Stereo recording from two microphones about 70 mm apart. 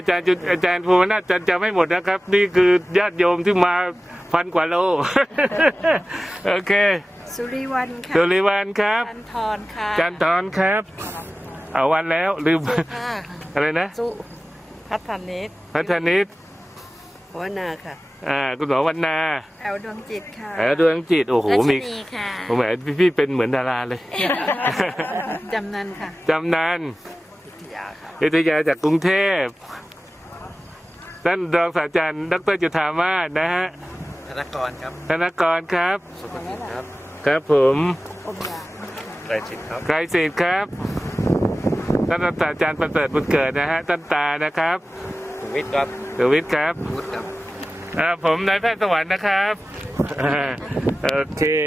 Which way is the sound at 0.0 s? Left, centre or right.
Centre.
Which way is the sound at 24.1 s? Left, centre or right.
Left.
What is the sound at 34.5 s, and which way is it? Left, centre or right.
Speech, centre.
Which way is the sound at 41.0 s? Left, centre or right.
Left.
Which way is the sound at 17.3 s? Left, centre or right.
Centre.